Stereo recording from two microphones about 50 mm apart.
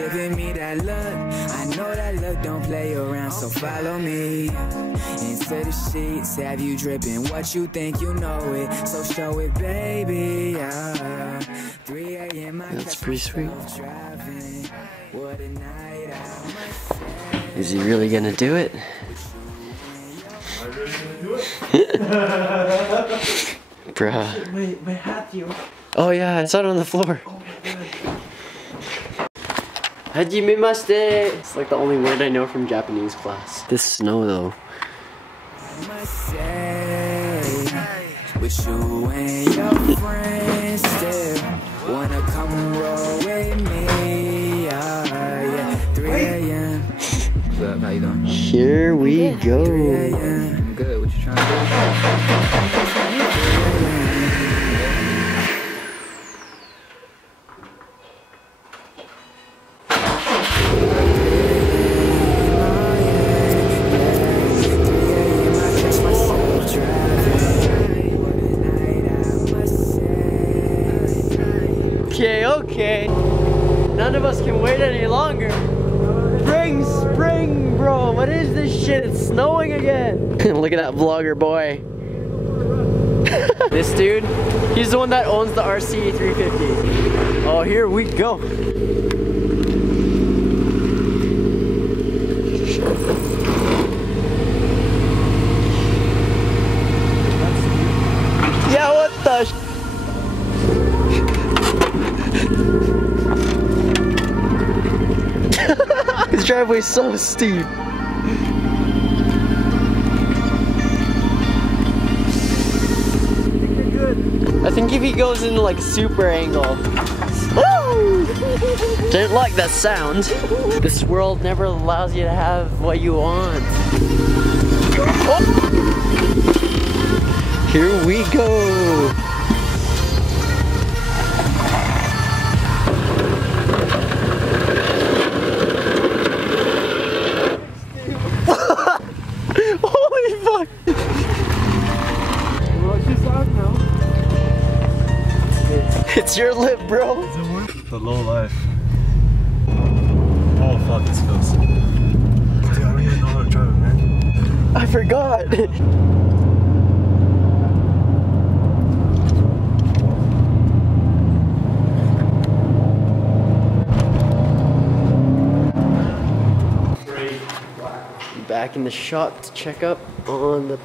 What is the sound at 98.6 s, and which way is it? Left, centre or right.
Boat, centre.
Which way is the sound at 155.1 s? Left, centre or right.
Right.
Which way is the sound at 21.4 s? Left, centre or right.
Centre.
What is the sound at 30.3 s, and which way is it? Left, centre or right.
Speech, centre.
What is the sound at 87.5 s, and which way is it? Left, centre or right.
Speech, left.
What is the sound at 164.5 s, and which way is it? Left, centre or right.
Vehicle, centre.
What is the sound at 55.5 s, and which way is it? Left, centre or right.
Vehicle, centre.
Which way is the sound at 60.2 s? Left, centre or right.
Centre.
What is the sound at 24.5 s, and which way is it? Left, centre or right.
Speech, left.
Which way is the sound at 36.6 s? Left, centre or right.
Centre.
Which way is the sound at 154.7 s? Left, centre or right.
Right.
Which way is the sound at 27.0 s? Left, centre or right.
Centre.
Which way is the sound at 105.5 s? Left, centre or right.
Centre.